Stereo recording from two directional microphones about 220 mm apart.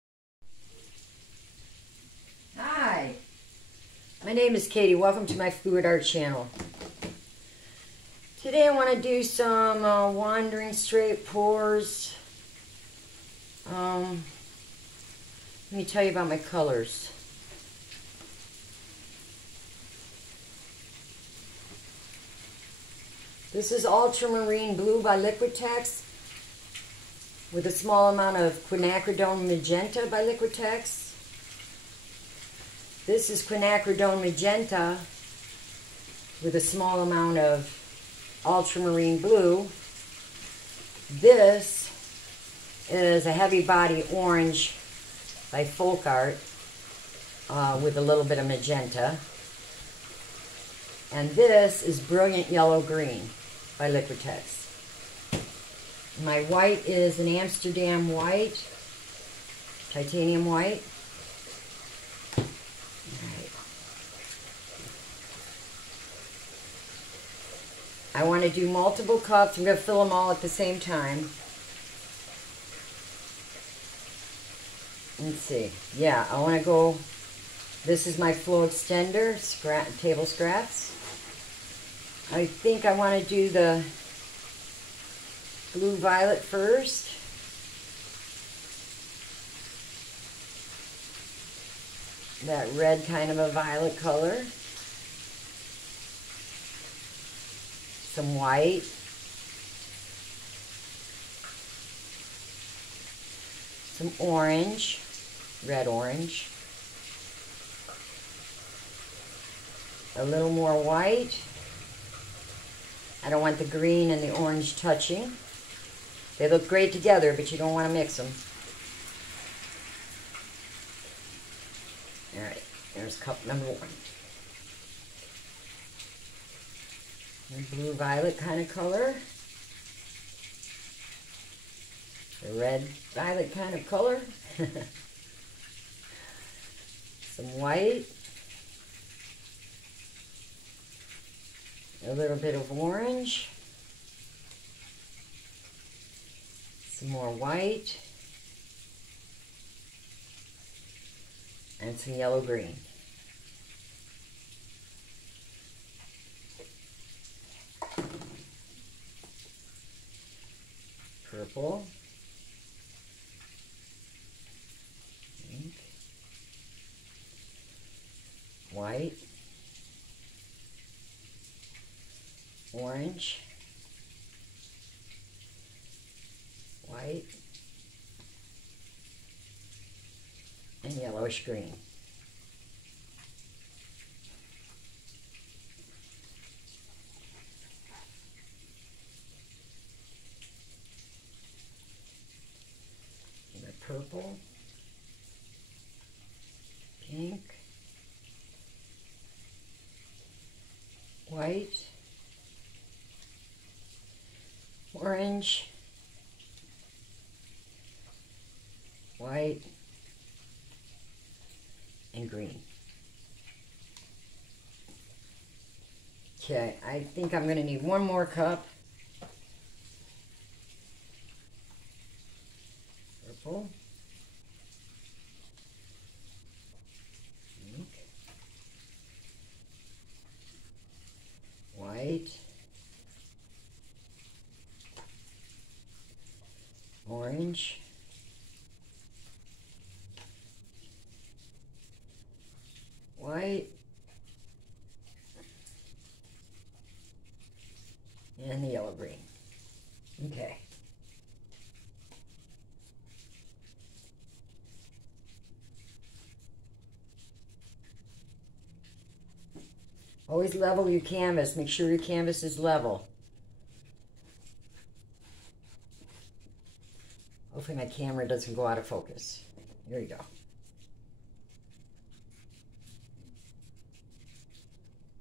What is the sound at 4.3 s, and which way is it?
Speech, 5° right (ahead or behind).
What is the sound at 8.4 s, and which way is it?
Speech, centre (ahead or behind).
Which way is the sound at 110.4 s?
10° left (ahead or behind).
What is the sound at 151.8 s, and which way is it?
Speech, 10° left (ahead or behind).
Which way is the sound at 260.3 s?
10° left (ahead or behind).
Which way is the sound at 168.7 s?
Centre (ahead or behind).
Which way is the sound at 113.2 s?
Centre (ahead or behind).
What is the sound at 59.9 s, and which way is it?
Speech, 10° left (ahead or behind).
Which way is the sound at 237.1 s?
5° left (ahead or behind).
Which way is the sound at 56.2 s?
20° left (ahead or behind).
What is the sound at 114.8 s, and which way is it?
Speech, 10° left (ahead or behind).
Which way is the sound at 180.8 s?
Centre (ahead or behind).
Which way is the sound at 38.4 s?
10° left (ahead or behind).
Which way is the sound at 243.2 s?
5° left (ahead or behind).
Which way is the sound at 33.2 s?
10° left (ahead or behind).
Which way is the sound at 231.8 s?
5° left (ahead or behind).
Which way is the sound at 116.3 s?
Centre (ahead or behind).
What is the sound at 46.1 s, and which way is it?
Speech, 5° left (ahead or behind).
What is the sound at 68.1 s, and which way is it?
Speech, 5° left (ahead or behind).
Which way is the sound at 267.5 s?
5° left (ahead or behind).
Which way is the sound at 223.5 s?
10° left (ahead or behind).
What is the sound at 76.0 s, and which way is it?
Speech, 10° left (ahead or behind).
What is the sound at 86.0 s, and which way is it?
Speech, 5° left (ahead or behind).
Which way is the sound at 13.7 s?
5° left (ahead or behind).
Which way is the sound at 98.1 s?
Centre (ahead or behind).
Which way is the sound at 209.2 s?
Centre (ahead or behind).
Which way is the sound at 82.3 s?
5° left (ahead or behind).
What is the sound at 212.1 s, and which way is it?
Speech, 5° left (ahead or behind).